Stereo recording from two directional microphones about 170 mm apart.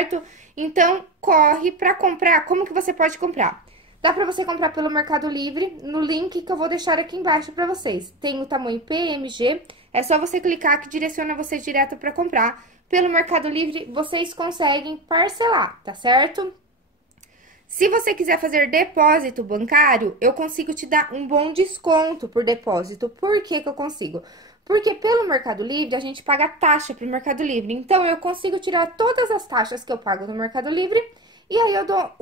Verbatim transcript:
Então, corre pra comprar. Como que você pode comprar? Dá pra você comprar pelo Mercado Livre, no link que eu vou deixar aqui embaixo pra vocês. Tem o tamanho P M G, é só você clicar que direciona você direto pra comprar. Pelo Mercado Livre, vocês conseguem parcelar, tá certo? Se você quiser fazer depósito bancário, eu consigo te dar um bom desconto por depósito. Por que que eu consigo? Porque pelo Mercado Livre, a gente paga taxa pro Mercado Livre. Então, eu consigo tirar todas as taxas que eu pago no Mercado Livre e aí eu dou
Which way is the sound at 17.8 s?
55° right (ahead or behind).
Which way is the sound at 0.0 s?
45° right (ahead or behind).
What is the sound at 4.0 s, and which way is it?
A woman's voice, 25° right (ahead or behind).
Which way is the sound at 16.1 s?
25° right (ahead or behind).